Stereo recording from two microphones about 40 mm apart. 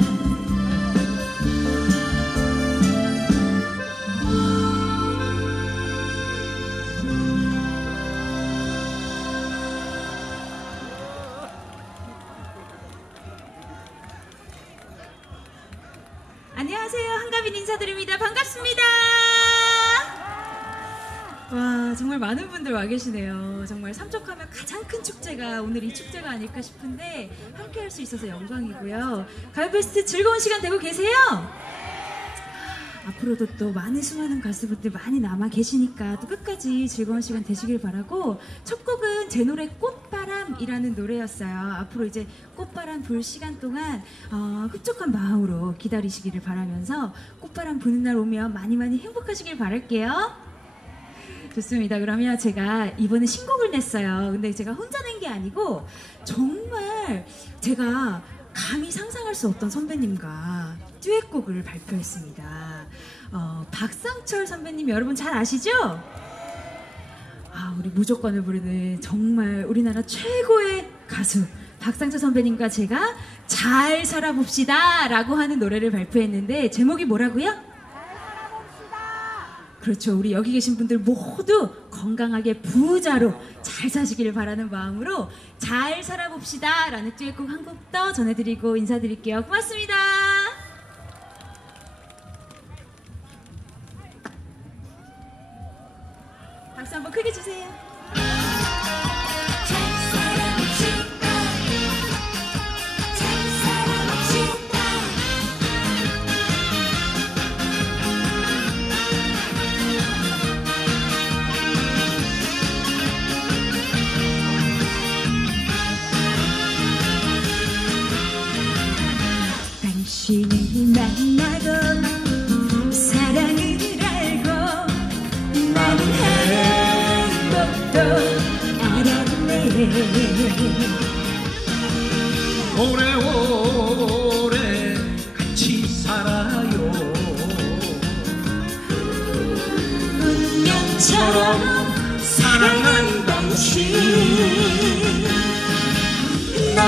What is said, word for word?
안녕하세요. 한가빈 인사드립니다. 반갑습니다. 와, 정말 많은 분들 와 계시네요. 정말 삼척하면 가장 큰 축제가 오늘 이 축제가 아닐까 싶은데 함께 할 수 있어서 영광이고요. 가요페스트 즐거운 시간 되고 계세요? 앞으로도 또 많은 수많은 가수분들 많이 남아 계시니까 또 끝까지 즐거운 시간 되시길 바라고, 첫 곡은 제 노래 꽃바람이라는 노래였어요. 앞으로 이제 꽃바람 불 시간 동안 어, 흡족한 마음으로 기다리시기를 바라면서 꽃바람 부는 날 오면 많이 많이 행복하시길 바랄게요. 좋습니다. 그러면 제가 이번에 신곡을 냈어요. 근데 제가 혼자 낸 게 아니고 정말 제가 감히 상상할 수 없던 선배님과 듀엣곡을 발표했습니다. 어, 박상철 선배님 여러분 잘 아시죠? 아, 우리 무조건을 부르는 정말 우리나라 최고의 가수 박상철 선배님과 제가 잘 살아봅시다 라고 하는 노래를 발표했는데 제목이 뭐라고요? 그렇죠. 우리 여기 계신 분들 모두 건강하게 부자로 잘 사시기를 바라는 마음으로 잘 살아봅시다 라는 듀엣곡 한 곡 더 전해드리고 인사드릴게요. 고맙습니다. 박수 한번 크게 주세요. 당신을 만나고 사랑을 알고 많은 행복도 알았네. 오래오래 같이 살아요. 운명처럼 사랑한 당신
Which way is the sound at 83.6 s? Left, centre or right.
Centre.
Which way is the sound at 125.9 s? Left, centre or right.
Centre.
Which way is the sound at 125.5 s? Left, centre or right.
Centre.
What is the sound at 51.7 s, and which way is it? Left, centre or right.
A woman's voice, centre.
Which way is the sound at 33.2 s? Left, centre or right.
Centre.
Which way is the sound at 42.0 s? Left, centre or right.
Centre.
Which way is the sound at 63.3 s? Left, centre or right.
Centre.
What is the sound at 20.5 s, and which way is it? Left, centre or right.
Music, centre.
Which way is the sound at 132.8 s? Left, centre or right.
Centre.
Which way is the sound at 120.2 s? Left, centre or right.
Centre.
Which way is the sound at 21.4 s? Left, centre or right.
Centre.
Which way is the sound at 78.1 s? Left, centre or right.
Centre.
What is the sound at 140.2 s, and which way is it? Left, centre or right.
Music, centre.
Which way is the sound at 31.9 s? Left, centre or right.
Centre.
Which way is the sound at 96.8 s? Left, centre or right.
Centre.